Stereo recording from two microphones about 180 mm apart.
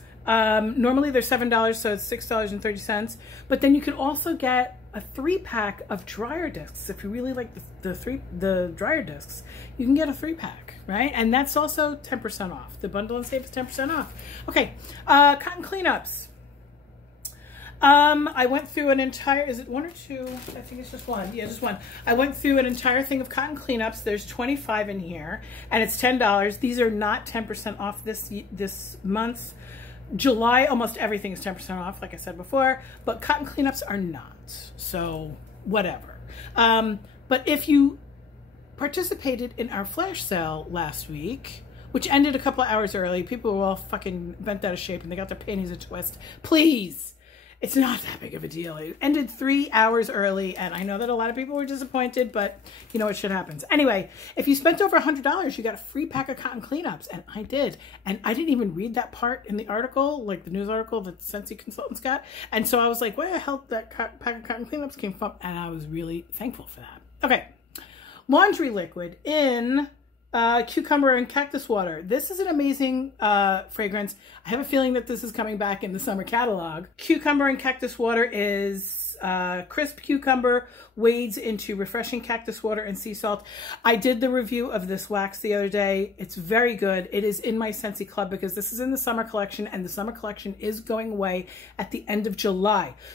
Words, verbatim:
Um, normally they're seven dollars, so it's six dollars and thirty cents. But then you can also get a three pack of dryer discs. If you really like the, the three the dryer discs, you can get a three pack, right? And that's also ten percent off. The bundle and save is ten percent off. Okay, uh, cotton cleanups. Um, I went through an entire, is it one or two? I think it's just one. Yeah, just one. I went through an entire thing of cotton cleanups. There's twenty-five in here, and it's ten dollars. These are not ten percent off this this month. July, almost everything is ten percent off, like I said before, but cotton cleanups are not. So whatever. Um, but if you participated in our flash sale last week, which ended a couple of hours early, people were all fucking bent out of shape and they got their panties a twist. Please. It's not that big of a deal. It ended three hours early, and I know that a lot of people were disappointed, but you know, it shit happens. Anyway, if you spent over one hundred dollars, you got a free pack of cotton cleanups, and I did. And I didn't even read that part in the article, like the news article that Scentsy Consultants got. And so I was like, where the hell that pack of cotton cleanups came from? And I was really thankful for that. Okay, laundry liquid in Uh, cucumber and cactus water. This is an amazing uh, fragrance. I have a feeling that this is coming back in the summer catalog. Cucumber and cactus water is uh, crisp cucumber wades into refreshing cactus water and sea salt. I did the review of this wax the other day. It's very good. It is in my Scentsy Club because this is in the summer collection, and the summer collection is going away at the end of July.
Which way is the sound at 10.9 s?
40° left (ahead or behind).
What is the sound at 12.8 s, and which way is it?
Speech, 40° left (ahead or behind).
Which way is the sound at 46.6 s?
25° left (ahead or behind).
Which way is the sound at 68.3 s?
20° left (ahead or behind).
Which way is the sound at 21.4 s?
65° left (ahead or behind).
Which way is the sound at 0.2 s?
10° left (ahead or behind).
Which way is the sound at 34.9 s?
45° left (ahead or behind).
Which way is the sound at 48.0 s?
20° left (ahead or behind).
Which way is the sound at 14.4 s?
35° left (ahead or behind).